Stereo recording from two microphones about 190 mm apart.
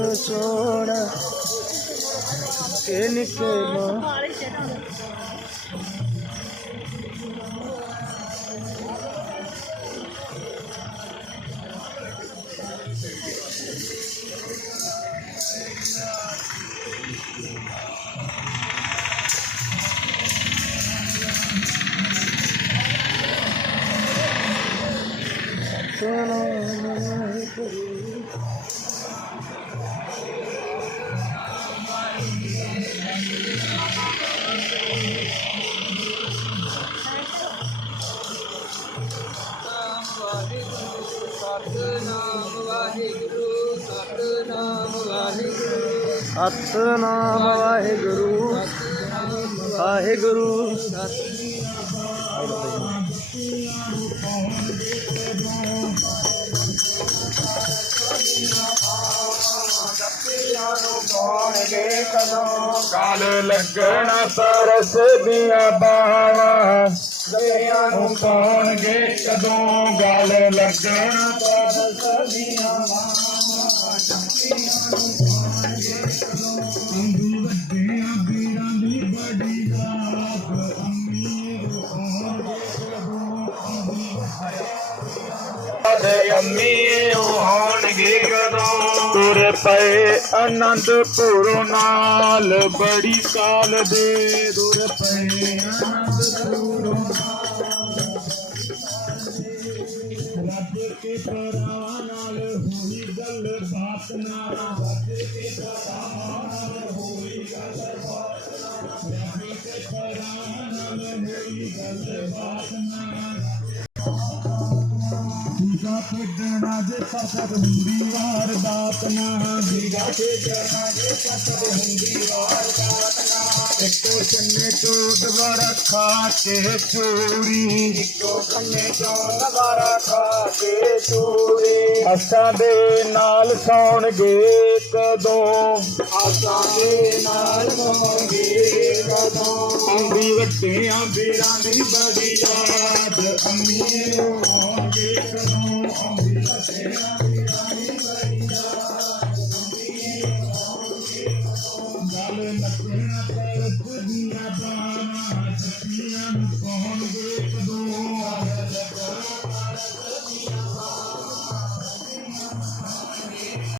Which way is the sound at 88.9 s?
15° right (ahead or behind).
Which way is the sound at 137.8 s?
40° left (ahead or behind).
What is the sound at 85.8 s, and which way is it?
Music, 10° right (ahead or behind).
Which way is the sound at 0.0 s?
5° left (ahead or behind).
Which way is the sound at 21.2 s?
60° left (ahead or behind).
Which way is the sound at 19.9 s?
25° left (ahead or behind).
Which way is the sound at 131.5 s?
20° left (ahead or behind).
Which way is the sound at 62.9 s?
5° left (ahead or behind).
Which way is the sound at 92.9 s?
40° right (ahead or behind).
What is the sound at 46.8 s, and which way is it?
Music, 10° right (ahead or behind).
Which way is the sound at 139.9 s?
35° left (ahead or behind).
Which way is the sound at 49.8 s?
10° right (ahead or behind).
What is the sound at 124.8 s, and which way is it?
Music, 40° right (ahead or behind).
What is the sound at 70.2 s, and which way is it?
Music, 45° left (ahead or behind).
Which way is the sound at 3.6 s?
30° right (ahead or behind).